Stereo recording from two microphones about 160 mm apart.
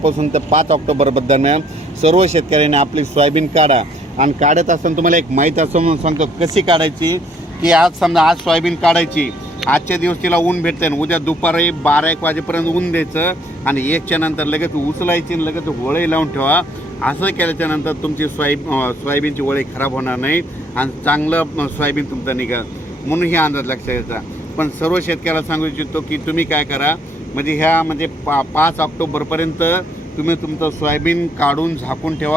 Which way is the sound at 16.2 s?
10° left (ahead or behind).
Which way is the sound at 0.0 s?
45° right (ahead or behind).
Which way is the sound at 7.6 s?
5° right (ahead or behind).